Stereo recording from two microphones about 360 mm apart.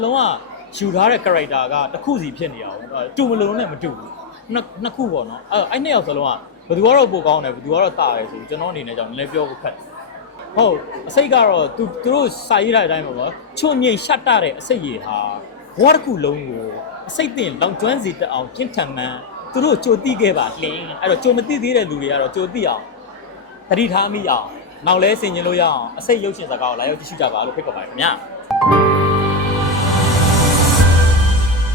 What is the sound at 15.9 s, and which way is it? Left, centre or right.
Speech, left.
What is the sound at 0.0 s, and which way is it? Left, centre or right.
Speech, left.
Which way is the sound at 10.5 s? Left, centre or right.
Left.